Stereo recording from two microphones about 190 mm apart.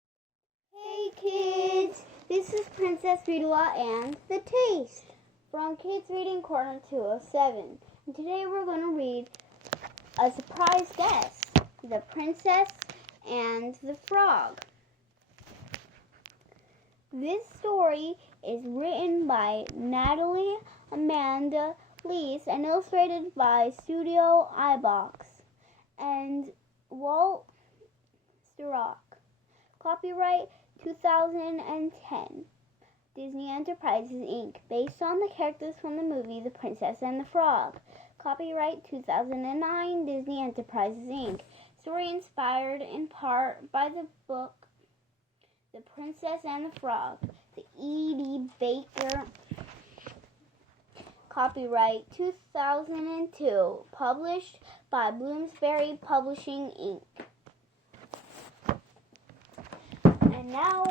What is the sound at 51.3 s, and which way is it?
A child's voice, 25° right (ahead or behind).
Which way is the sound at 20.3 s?
35° right (ahead or behind).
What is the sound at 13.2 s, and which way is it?
A child's voice, 45° right (ahead or behind).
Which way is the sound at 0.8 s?
30° right (ahead or behind).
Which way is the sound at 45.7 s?
30° right (ahead or behind).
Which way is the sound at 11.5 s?
30° right (ahead or behind).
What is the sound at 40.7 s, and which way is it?
A woman's voice, 35° right (ahead or behind).